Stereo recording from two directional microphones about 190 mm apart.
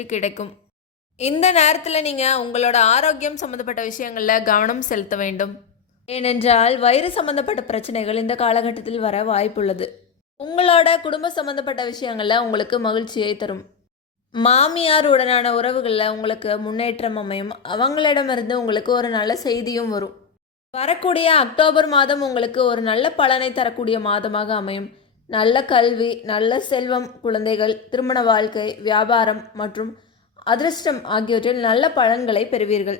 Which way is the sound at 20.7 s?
30° left (ahead or behind).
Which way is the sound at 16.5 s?
25° left (ahead or behind).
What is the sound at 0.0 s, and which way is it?
A woman's voice, 40° left (ahead or behind).